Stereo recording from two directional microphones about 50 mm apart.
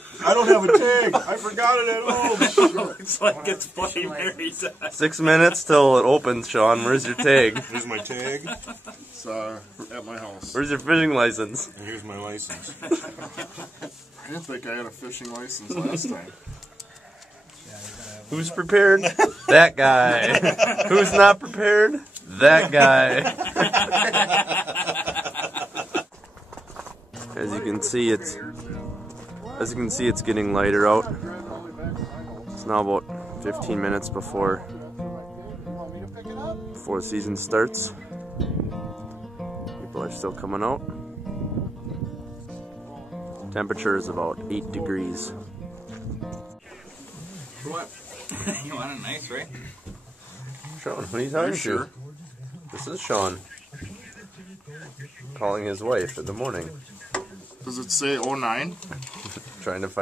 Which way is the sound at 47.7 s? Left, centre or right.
Right.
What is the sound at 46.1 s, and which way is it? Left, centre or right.
Music, centre.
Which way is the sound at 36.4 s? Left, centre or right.
Right.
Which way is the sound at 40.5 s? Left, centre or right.
Centre.